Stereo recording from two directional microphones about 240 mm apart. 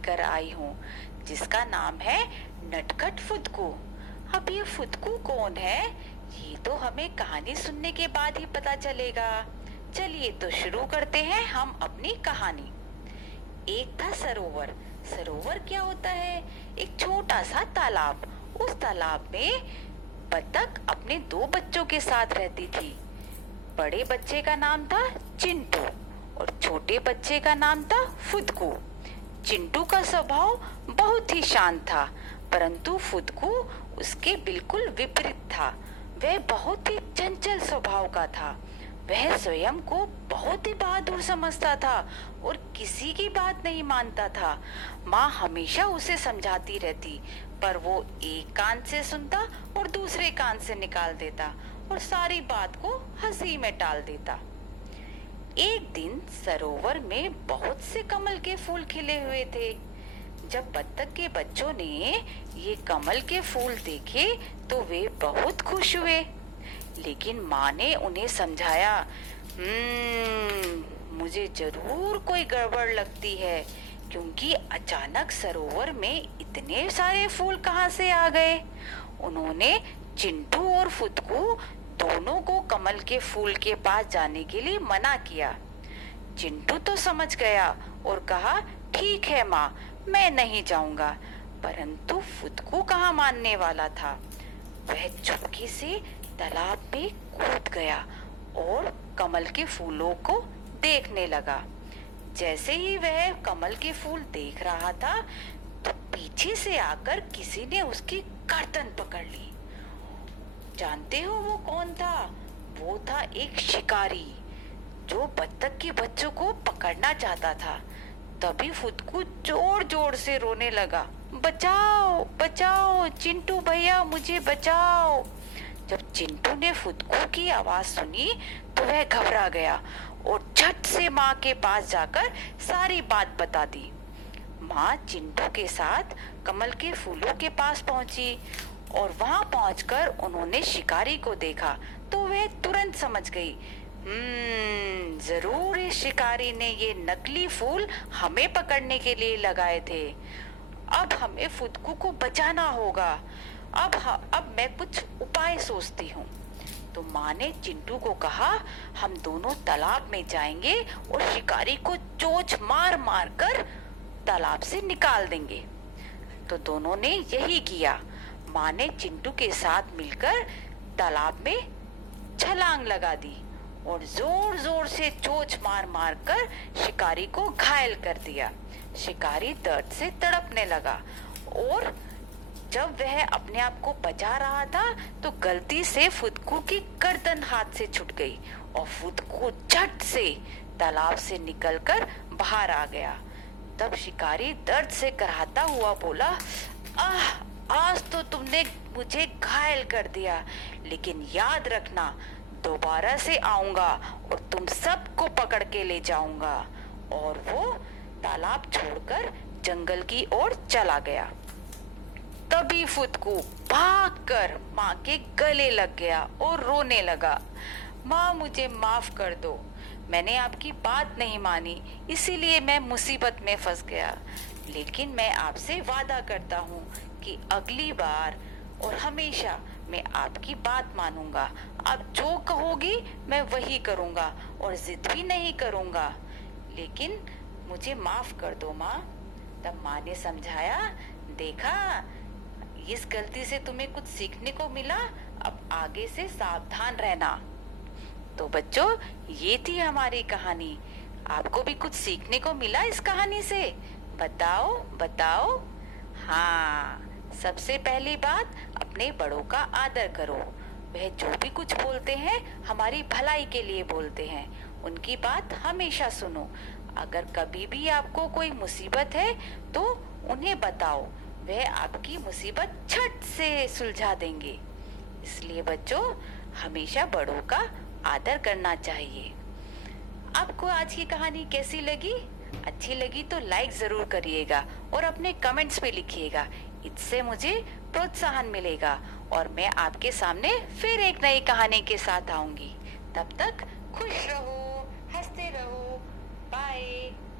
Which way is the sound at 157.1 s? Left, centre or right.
Right.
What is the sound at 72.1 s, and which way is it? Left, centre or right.
A woman's voice, right.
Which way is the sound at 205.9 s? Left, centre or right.
Right.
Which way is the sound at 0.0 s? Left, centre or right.
Right.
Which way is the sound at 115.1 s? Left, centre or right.
Right.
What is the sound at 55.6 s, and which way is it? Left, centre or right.
A woman's voice, right.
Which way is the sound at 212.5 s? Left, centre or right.
Right.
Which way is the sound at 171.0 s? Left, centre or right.
Right.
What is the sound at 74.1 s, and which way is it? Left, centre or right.
A woman's voice, right.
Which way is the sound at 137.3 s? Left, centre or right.
Right.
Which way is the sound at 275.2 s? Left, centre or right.
Right.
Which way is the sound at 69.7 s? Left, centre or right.
Right.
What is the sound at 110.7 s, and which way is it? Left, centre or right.
A woman's voice, right.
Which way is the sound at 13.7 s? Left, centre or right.
Right.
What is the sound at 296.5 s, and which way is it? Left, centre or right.
Speech, right.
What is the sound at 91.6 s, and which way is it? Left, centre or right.
A woman's voice, right.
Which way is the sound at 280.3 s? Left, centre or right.
Right.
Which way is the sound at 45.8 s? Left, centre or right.
Right.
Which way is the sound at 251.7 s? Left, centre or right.
Right.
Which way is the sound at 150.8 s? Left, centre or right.
Right.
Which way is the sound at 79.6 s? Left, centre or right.
Right.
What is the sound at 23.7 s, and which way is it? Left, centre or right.
A woman's voice, right.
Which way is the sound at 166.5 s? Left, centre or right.
Right.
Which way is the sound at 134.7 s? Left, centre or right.
Right.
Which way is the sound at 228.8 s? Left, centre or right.
Right.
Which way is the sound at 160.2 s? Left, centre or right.
Right.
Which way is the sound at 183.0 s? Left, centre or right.
Right.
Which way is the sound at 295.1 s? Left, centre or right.
Right.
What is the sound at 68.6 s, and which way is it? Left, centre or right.
Music, right.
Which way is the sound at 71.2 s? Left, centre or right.
Right.